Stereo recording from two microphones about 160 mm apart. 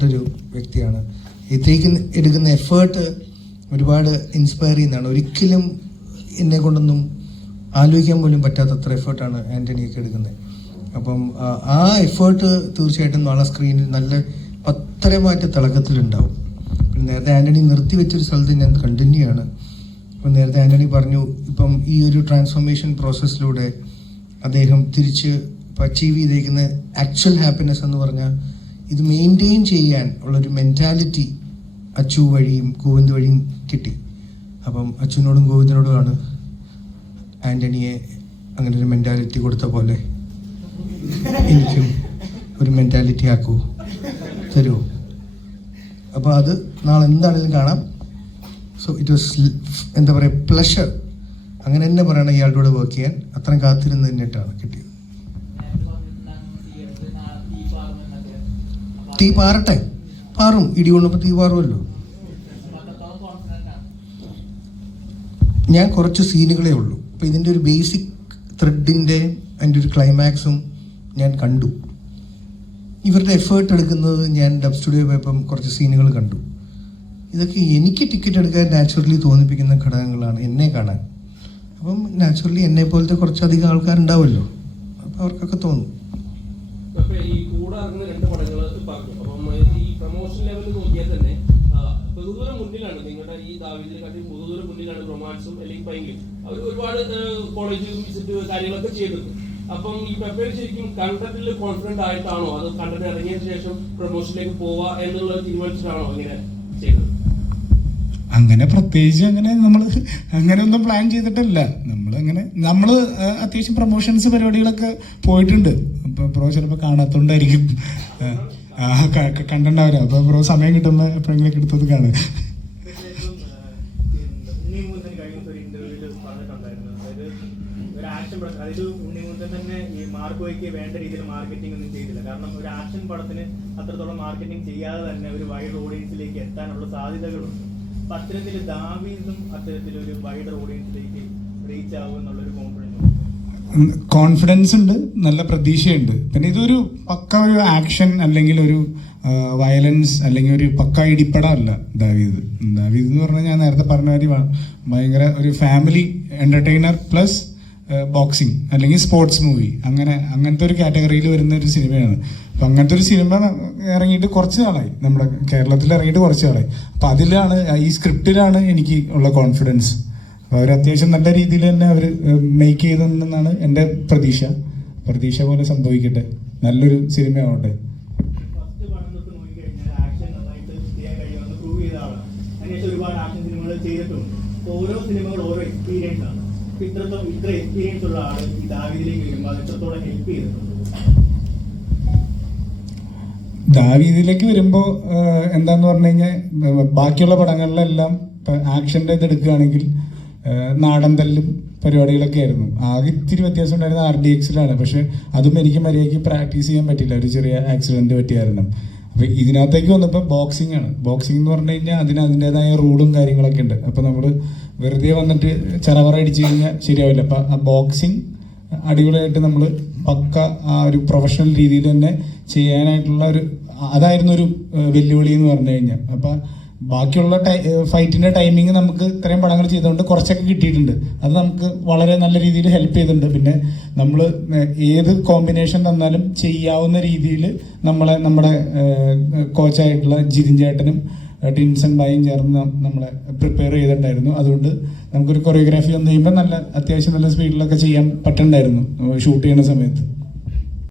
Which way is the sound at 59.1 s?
40° left (ahead or behind).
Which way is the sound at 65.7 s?
40° left (ahead or behind).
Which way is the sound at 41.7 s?
40° left (ahead or behind).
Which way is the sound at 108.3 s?
50° left (ahead or behind).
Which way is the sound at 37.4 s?
35° left (ahead or behind).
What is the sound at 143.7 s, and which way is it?
Speech, 50° left (ahead or behind).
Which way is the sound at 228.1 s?
50° left (ahead or behind).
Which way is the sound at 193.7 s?
50° left (ahead or behind).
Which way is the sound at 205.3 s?
50° left (ahead or behind).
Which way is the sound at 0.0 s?
40° left (ahead or behind).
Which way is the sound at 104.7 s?
45° right (ahead or behind).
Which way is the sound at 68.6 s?
40° left (ahead or behind).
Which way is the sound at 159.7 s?
55° left (ahead or behind).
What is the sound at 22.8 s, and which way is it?
A man's voice, 35° left (ahead or behind).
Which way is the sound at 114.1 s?
55° left (ahead or behind).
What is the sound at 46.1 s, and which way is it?
A man's voice, 40° left (ahead or behind).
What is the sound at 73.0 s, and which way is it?
A man's voice, 40° left (ahead or behind).